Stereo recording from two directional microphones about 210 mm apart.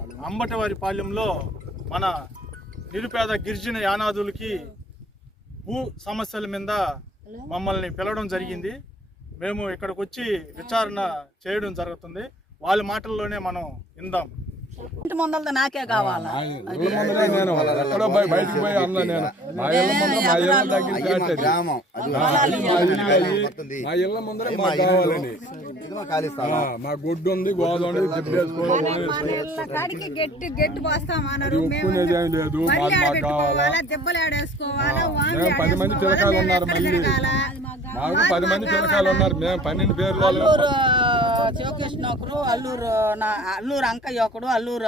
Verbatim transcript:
అంబటవారి పాలెంలో మన నిరుపేద గిరిజన యానాదులకి భూ సమస్యల మీద మమ్మల్ని పిలవడం జరిగింది. మేము ఇక్కడికి వచ్చి విచారణ చేయడం జరుగుతుంది. వాళ్ళ మాటల్లోనే మనం విందాం. ఇంటి ముందలతో నాకే కావాలా? మా ఇళ్ళ ముందరే మాకు కావాలని. మా గుడ్డు ఉంది, గోదావరి గట్టి గట్టి పోస్తామన్నారు. ఒప్పుకునేదేం లేదు. మేము పది మంది పిల్లకాయలు ఉన్నారు. మళ్ళీ మాకు పది మంది పిల్లకాయలు ఉన్నారు. మేము పన్నెండు పేర్లు. చౌకేష్ నొకరు, అల్లూరు అల్లూరు అంకయ్య ఒకడు, అల్లూరు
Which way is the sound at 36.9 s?
55° left (ahead or behind).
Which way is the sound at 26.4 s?
40° left (ahead or behind).